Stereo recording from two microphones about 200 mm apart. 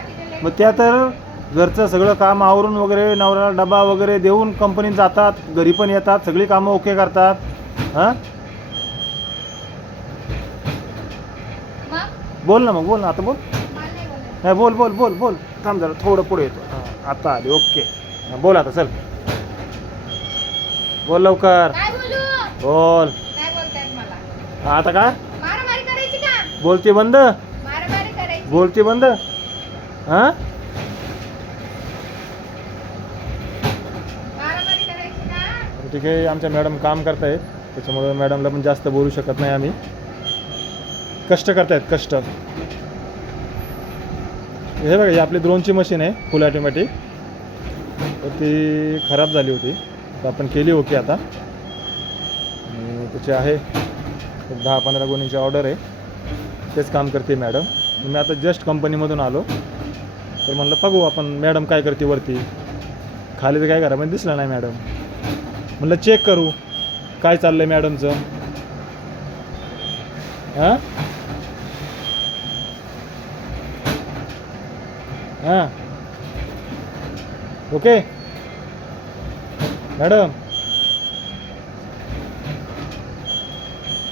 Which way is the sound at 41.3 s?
25° right (ahead or behind).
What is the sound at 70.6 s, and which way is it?
Speech, 25° right (ahead or behind).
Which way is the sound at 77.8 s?
25° right (ahead or behind).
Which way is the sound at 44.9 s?
25° right (ahead or behind).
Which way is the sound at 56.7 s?
20° right (ahead or behind).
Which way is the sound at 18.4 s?
15° right (ahead or behind).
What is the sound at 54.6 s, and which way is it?
Speech, 25° right (ahead or behind).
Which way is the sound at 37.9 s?
30° right (ahead or behind).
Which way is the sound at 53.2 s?
25° right (ahead or behind).